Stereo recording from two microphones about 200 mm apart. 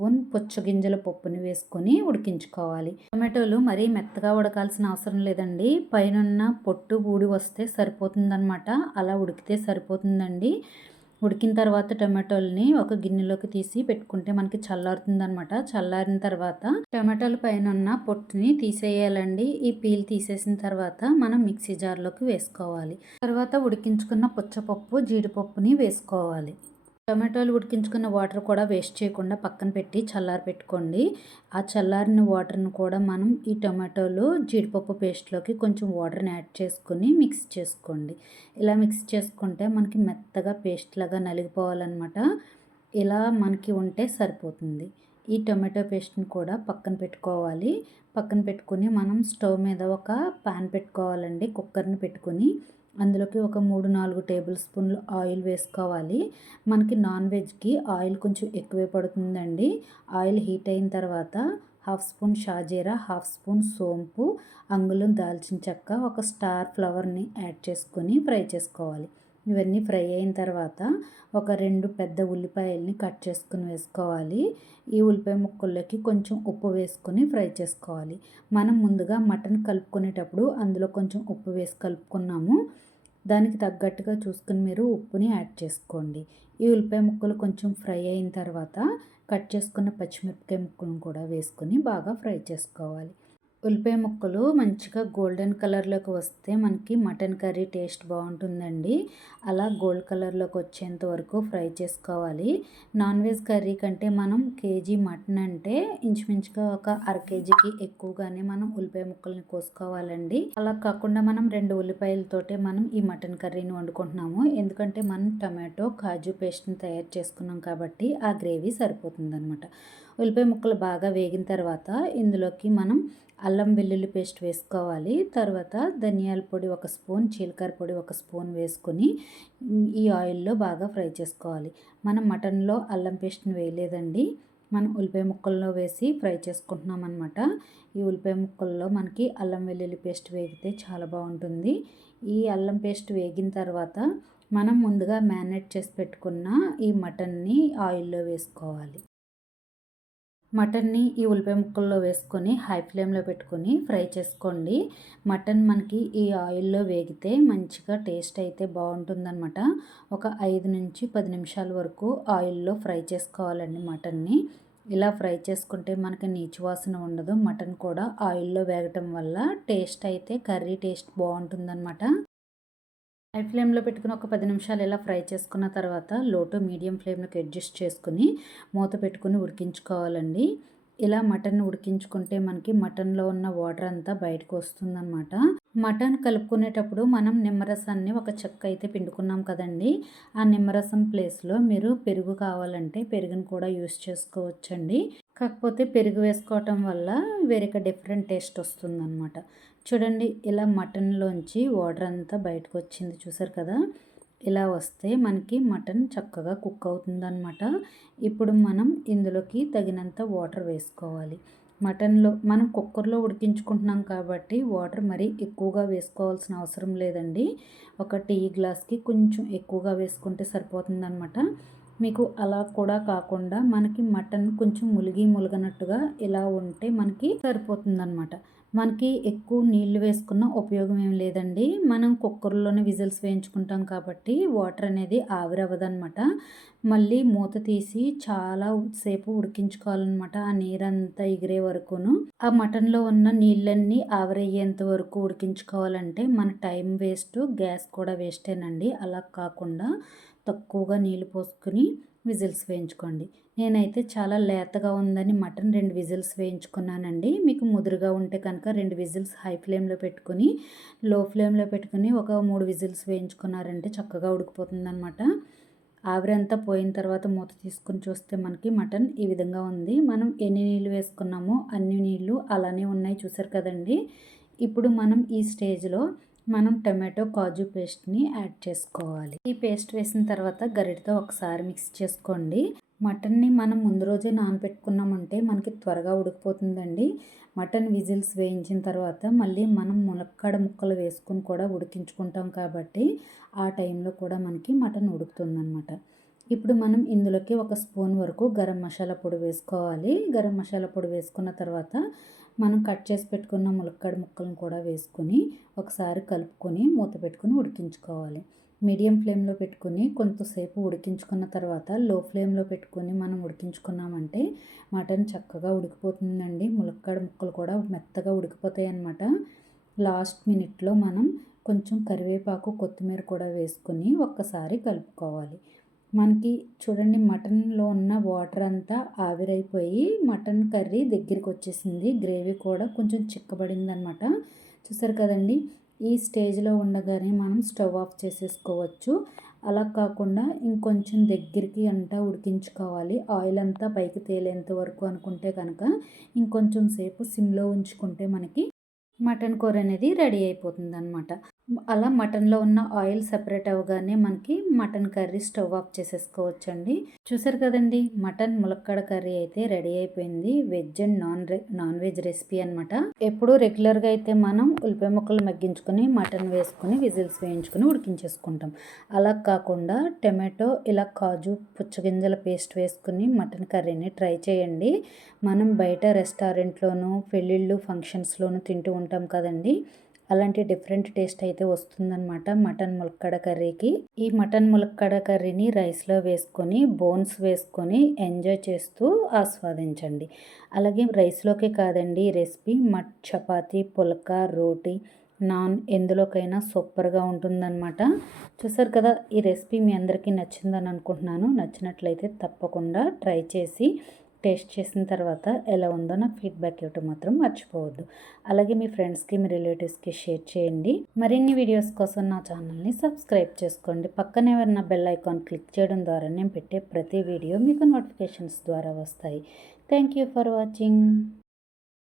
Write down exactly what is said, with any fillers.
Spoon పుచ్చగింజల పప్పుని వేసుకొని ఉడికించుకోవాలి. టమాటోలు మరీ మెత్తగా ఉడకాల్సిన అవసరం లేదండి. పైన పొట్టు ఊడి వస్తే సరిపోతుందన్నమాట. అలా ఉడికితే సరిపోతుందండి. ఉడికిన తర్వాత టమాటోల్ని ఒక గిన్నెలోకి తీసి పెట్టుకుంటే మనకి చల్లారుతుంది అనమాట. చల్లారిన తర్వాత టమాటోల పైన ఉన్న పొట్టుని తీసేయాలండి. ఈ పీల్ తీసేసిన తర్వాత మనం మిక్సీ జార్లోకి వేసుకోవాలి. తర్వాత ఉడికించుకున్న పుచ్చపప్పు జీడిపప్పుని వేసుకోవాలి. టమాటోలు ఉడికించుకున్న వాటర్ కూడా వేస్ట్ చేయకుండా పక్కన పెట్టి చల్లారి పెట్టుకోండి. ఆ చల్లారిన వాటర్ని కూడా మనం ఈ టమాటోలు జీడిపప్పు పేస్ట్లోకి కొంచెం వాటర్ని యాడ్ చేసుకుని మిక్స్ చేసుకోండి. ఇలా మిక్స్ చేసుకుంటే మనకి మెత్తగా పేస్ట్ లాగా నలిగిపోవాలన్నమాట. ఇలా మనకి ఉంటే సరిపోతుంది. ఈ టమాటో పేస్ట్ని కూడా పక్కన పెట్టుకోవాలి. పక్కన పెట్టుకుని మనం స్టవ్ మీద ఒక ప్యాన్ పెట్టుకోవాలండి. కుక్కర్ని పెట్టుకుని అందులోకి ఒక మూడు నాలుగు టేబుల్ స్పూన్లు ఆయిల్ వేసుకోవాలి. మనకి నాన్ వెజ్కి ఆయిల్ కొంచెం ఎక్కువే పడుతుందండి. ఆయిల్ హీట్ అయిన తర్వాత హాఫ్ స్పూన్ షాజీరా, హాఫ్ స్పూన్ సోంపు, అంగుళం దాల్చిన చెక్క, ఒక స్టార్ ఫ్లవర్ని యాడ్ చేసుకొని ఫ్రై చేసుకోవాలి. ఇవన్నీ ఫ్రై అయిన తర్వాత ఒక రెండు పెద్ద ఉల్లిపాయలని కట్ చేసుకుని వేసుకోవాలి. ఈ ఉల్లిపాయ ముక్కల్లోకి కొంచెం ఉప్పు వేసుకొని ఫ్రై చేసుకోవాలి. మనం ముందుగా మటన్ కలుపుకునేటప్పుడు అందులో కొంచెం ఉప్పు వేసి కలుపుకున్నాము. దానికి తగ్గట్టుగా చూసుకుని మీరు ఉప్పుని యాడ్ చేసుకోండి. ఈ ఉల్లిపాయ ముక్కలు కొంచెం ఫ్రై అయిన తర్వాత కట్ చేసుకున్న పచ్చిమిరపకాయ ముక్కలను కూడా వేసుకొని బాగా ఫ్రై చేసుకోవాలి. ఉల్లిపాయ ముక్కలు మంచిగా గోల్డెన్ కలర్లోకి వస్తే మనకి మటన్ కర్రీ టేస్ట్ బాగుంటుందండి. అలా గోల్డ్ కలర్లోకి వచ్చేంత వరకు ఫ్రై చేసుకోవాలి. నాన్ వెజ్ కర్రీ కంటే మనం కేజీ మటన్ అంటే ఇంచుమించుగా ఒక అర కేజీకి ఎక్కువగానే మనం ఉల్లిపాయ ముక్కల్ని కోసుకోవాలండి. అలా కాకుండా మనం రెండు ఉల్లిపాయలతోటే మనం ఈ మటన్ కర్రీని వండుకుంటున్నాము. ఎందుకంటే మనం టమాటో కాజు పేస్ట్ని తయారు చేసుకున్నాం కాబట్టి ఆ గ్రేవీ సరిపోతుంది అనమాట. ఉల్లిపాయ ముక్కలు బాగా వేగిన తర్వాత ఇందులోకి మనం అల్లం వెల్లుల్లి పేస్ట్ వేసుకోవాలి. తర్వాత ధనియాల పొడి ఒక స్పూన్, జీలకర్ర పొడి ఒక స్పూన్ వేసుకొని ఈ ఆయిల్లో బాగా ఫ్రై చేసుకోవాలి. మనం మటన్లో అల్లం పేస్ట్ని వేయలేదండి. మనం ఉల్లిపాయ ముక్కల్లో వేసి ఫ్రై చేసుకుంటున్నాం అనమాట. ఈ ఉల్లిపాయ ముక్కల్లో మనకి అల్లం వెల్లుల్లి పేస్ట్ వేగితే చాలా బాగుంటుంది. ఈ అల్లం పేస్ట్ వేగిన తర్వాత మనం ముందుగా మ్యారినేట్ చేసి పెట్టుకున్న ఈ మటన్ని ఆయిల్లో వేసుకోవాలి. మటన్ని ఈ ఉల్లిపాయ ముక్కల్లో వేసుకొని హై ఫ్లేమ్లో పెట్టుకొని ఫ్రై చేసుకోండి. మటన్ మనకి ఈ ఆయిల్లో వేగితే మంచిగా టేస్ట్ అయితే బాగుంటుందన్నమాట. ఒక ఐదు నుంచి పది నిమిషాల వరకు ఆయిల్లో ఫ్రై చేసుకోవాలండి మటన్ని. ఇలా ఫ్రై చేసుకుంటే మనకి నీచు వాసన ఉండదు. మటన్ కూడా ఆయిల్లో వేగటం వల్ల టేస్ట్ అయితే కర్రీ టేస్ట్ బాగుంటుందన్నమాట. హై ఫ్లేమ్లో పెట్టుకుని ఒక పది నిమిషాలు ఇలా ఫ్రై చేసుకున్న తర్వాత లో టు మీడియం ఫ్లేమ్లోకి అడ్జస్ట్ చేసుకుని మూత పెట్టుకుని ఉడికించుకోవాలండి. ఇలా మటన్ ఉడికించుకుంటే మనకి మటన్లో ఉన్న వాటర్ అంతా బయటకు వస్తుందన్నమాట. మటన్ కలుపుకునేటప్పుడు మనం నిమ్మరసాన్ని ఒక చెక్క అయితే పిండుకున్నాం కదండి. ఆ నిమ్మరసం ప్లేస్లో మీరు పెరుగు కావాలంటే పెరుగును కూడా యూస్ చేసుకోవచ్చండి. కాకపోతే పెరుగు వేసుకోవటం వల్ల వేరొక డిఫరెంట్ టేస్ట్ వస్తుందన్నమాట. చూడండి, ఇలా మటన్లోంచి వాటర్ అంతా బయటకు వచ్చింది చూసారు కదా. ఇలా వస్తే మనకి మటన్ చక్కగా కుక్ అవుతుందన్నమాట. ఇప్పుడు మనం ఇందులోకి తగినంత వాటర్ వేసుకోవాలి. మటన్లో మనం కుక్కర్లో ఉడికించుకుంటున్నాం కాబట్టి వాటర్ మరీ ఎక్కువగా వేసుకోవాల్సిన అవసరం లేదండి. ఒక టీ గ్లాస్కి కొంచెం ఎక్కువగా వేసుకుంటే సరిపోతుంది అనమాట. మీకు అలా కూడా కాకుండా మనకి మటన్ కొంచెం ములిగి ములగనట్టుగా ఇలా ఉంటే మనకి సరిపోతుంది అనమాట. మనకి ఎక్కువ నీళ్లు వేసుకున్న ఉపయోగం ఏం లేదండి. మనం కుక్కర్లోనే విజిల్స్ వేయించుకుంటాం కాబట్టి వాటర్ అనేది ఆవిరవ్వదనమాట. మళ్ళీ మూత తీసి చాలా సేపు ఉడికించుకోవాలన్నమాట. ఆ నీరంతా ఎగిరే వరకును ఆ మటన్లో ఉన్న నీళ్ళన్నీ ఆవిరయ్యేంత వరకు ఉడికించుకోవాలంటే మన టైం వేస్ట్, గ్యాస్ కూడా వేస్టేనండి. అలా కాకుండా తక్కువగా నీళ్ళు పోసుకొని విజిల్స్ వేయించుకోండి. నేనైతే చాలా లేతగా ఉందని మటన్ రెండు విజిల్స్ వేయించుకున్నానండి. మీకు ముదురుగా ఉంటే కనుక రెండు విజిల్స్ హై ఫ్లేమ్లో పెట్టుకుని లో ఫ్లేమ్లో పెట్టుకుని ఒక మూడు విజిల్స్ వేయించుకున్నారంటే చక్కగా ఉడికిపోతుంది అనమాట. ఆవిరంతా పోయిన తర్వాత మూత తీసుకుని చూస్తే మనకి మటన్ ఈ విధంగా ఉంది. మనం ఎన్ని నీళ్ళు వేసుకున్నామో అన్ని నీళ్ళు అలానే ఉన్నాయి, చూసారు కదండి. ఇప్పుడు మనం ఈ స్టేజ్లో మనం టమాటో కాజు పేస్ట్ని యాడ్ చేసుకోవాలి. ఈ పేస్ట్ వేసిన తర్వాత గరిటతో ఒకసారి మిక్స్ చేసుకోండి. మటన్ని మనం ముందు రోజే నానబెట్టుకున్నామంటే మనకి త్వరగా ఉడికిపోతుందండి. మటన్ విజిల్స్ వేయించిన తర్వాత మళ్ళీ మనం ములక్కాడ ముక్కలు వేసుకుని కూడా ఉడికించుకుంటాం కాబట్టి ఆ టైంలో కూడా మనకి మటన్ ఉడుకుతుందన్నమాట. ఇప్పుడు మనం ఇందులోకి ఒక స్పూన్ వరకు గరం మసాలా పొడి వేసుకోవాలి. గరం మసాలా పొడి వేసుకున్న తర్వాత మనం కట్ చేసి పెట్టుకున్న ములక్కాడ ముక్కలను కూడా వేసుకొని ఒకసారి కలుపుకొని మూత పెట్టుకుని ఉడికించుకోవాలి. మీడియం ఫ్లేమ్లో పెట్టుకుని కొంతసేపు ఉడికించుకున్న తర్వాత లో ఫ్లేమ్లో పెట్టుకొని మనం ఉడికించుకున్నామంటే మటన్ చక్కగా ఉడికిపోతుందండి. ములక్కాడ ముక్కలు కూడా మెత్తగా ఉడికిపోతాయి అన్నమాట. లాస్ట్ మినిట్లో మనం కొంచెం కరివేపాకు, కొత్తిమీర కూడా వేసుకొని ఒక్కసారి కలుపుకోవాలి. మనకి చూడండి మటన్లో ఉన్న వాటర్ అంతా ఆవిరైపోయి మటన్ కర్రీ దగ్గరికి వచ్చేసింది. గ్రేవీ కూడా కొంచెం చిక్కబడింది అనమాట. చూసారు కదండి. ఈ స్టేజ్లో ఉండగానే మనం స్టవ్ ఆఫ్ చేసేసుకోవచ్చు. అలా కాకుండా ఇంకొంచెం దగ్గరికి అంతా ఉడికించుకోవాలి. ఆయిల్ అంతా పైకి తేలేంత వరకు అనుకుంటే కనుక ఇంకొంచెం సేపు సిమ్లో ఉంచుకుంటే మనకి మటన్ కూర అనేది రెడీ అయిపోతుంది అనమాట. అలా మటన్లో ఉన్న ఆయిల్ సెపరేట్ అవ్వగానే మనకి మటన్ కర్రీ స్టవ్ ఆఫ్ చేసేసుకోవచ్చండి. చూసారు కదండి, మటన్ ములక్కాడ కర్రీ అయితే రెడీ అయిపోయింది. Veg and non non veg recipe అనమాట. ఎప్పుడు రెగ్యులర్గా అయితే మనం ఉల్లిపాయ ముక్కలు మగ్గించుకొని మటన్ వేసుకొని విజిల్స్ వేయించుకొని ఉడికించేసుకుంటాం. అలా కాకుండా టమాటో ఇలా కాజు పుచ్చగింజల పేస్ట్ వేసుకుని మటన్ కర్రీని ట్రై చేయండి. మనం బయట రెస్టారెంట్లోనూ పెళ్ళిళ్ళు ఫంక్షన్స్లోనూ తింటూ ఉంటాం కదండి, అలాంటి డిఫరెంట్ టేస్ట్ అయితే వస్తుందన్నమాట మటన్ ములక్కాడ కర్రీకి. ఈ మటన్ ములక్కాడ కర్రీని రైస్లో వేసుకొని బోన్స్ వేసుకొని ఎంజాయ్ చేస్తూ ఆస్వాదించండి. అలాగే రైస్లోకే కాదండి ఈ రెసిపీ, మట్ చపాతీ, పుల్కా, రోటీ, నాన్ ఎందులోకైనా సూపర్గా ఉంటుందన్నమాట. చూసారు కదా, ఈ రెసిపీ మీ అందరికీ నచ్చిందని అనుకుంటున్నాను. నచ్చినట్లయితే తప్పకుండా ట్రై చేసి టేస్ట్ చేసిన తర్వాత ఎలా ఉందో నాకు ఫీడ్బ్యాక్ ఇవ్వటం మాత్రం మర్చిపోవద్దు. అలాగే మీ ఫ్రెండ్స్కి, మీ రిలేటివ్స్కి షేర్ చేయండి. మరిన్ని వీడియోస్ కోసం నా ఛానల్ని సబ్స్క్రైబ్ చేసుకోండి. పక్కనే ఉన్న బెల్ ఐకాన్ క్లిక్ చేయడం ద్వారా నేను పెట్టే ప్రతి వీడియో మీకు నోటిఫికేషన్స్ ద్వారా వస్తాయి. Thank you for watching.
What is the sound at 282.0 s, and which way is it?
A woman's voice, centre (ahead or behind).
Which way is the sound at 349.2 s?
5° right (ahead or behind).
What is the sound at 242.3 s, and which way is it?
A woman's voice, 5° right (ahead or behind).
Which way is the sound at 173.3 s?
5° right (ahead or behind).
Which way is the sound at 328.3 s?
20° left (ahead or behind).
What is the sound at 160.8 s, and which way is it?
A woman's voice, centre (ahead or behind).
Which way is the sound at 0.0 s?
5° left (ahead or behind).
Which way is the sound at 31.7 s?
5° left (ahead or behind).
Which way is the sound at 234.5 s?
Centre (ahead or behind).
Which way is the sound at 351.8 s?
Centre (ahead or behind).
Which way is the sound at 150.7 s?
10° right (ahead or behind).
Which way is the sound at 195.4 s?
10° right (ahead or behind).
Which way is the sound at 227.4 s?
10° right (ahead or behind).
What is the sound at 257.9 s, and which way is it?
Speech, centre (ahead or behind).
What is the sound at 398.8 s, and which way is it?
A woman's voice, centre (ahead or behind).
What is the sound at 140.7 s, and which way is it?
A woman's voice, 5° right (ahead or behind).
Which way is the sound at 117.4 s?
Centre (ahead or behind).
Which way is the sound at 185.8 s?
Centre (ahead or behind).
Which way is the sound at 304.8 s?
15° left (ahead or behind).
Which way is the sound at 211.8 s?
5° left (ahead or behind).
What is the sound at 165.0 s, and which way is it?
Speech, centre (ahead or behind).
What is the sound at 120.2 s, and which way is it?
A woman's voice, centre (ahead or behind).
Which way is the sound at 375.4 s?
Centre (ahead or behind).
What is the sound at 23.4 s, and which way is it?
A woman's voice, 10° right (ahead or behind).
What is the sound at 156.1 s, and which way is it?
Speech, 20° left (ahead or behind).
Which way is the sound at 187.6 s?
Centre (ahead or behind).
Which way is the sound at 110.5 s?
10° right (ahead or behind).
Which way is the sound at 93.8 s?
5° right (ahead or behind).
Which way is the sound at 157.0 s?
5° right (ahead or behind).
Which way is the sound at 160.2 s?
20° left (ahead or behind).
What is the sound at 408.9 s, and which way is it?
A woman's voice, 5° right (ahead or behind).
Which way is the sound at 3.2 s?
10° right (ahead or behind).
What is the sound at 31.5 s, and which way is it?
A woman's voice, 25° left (ahead or behind).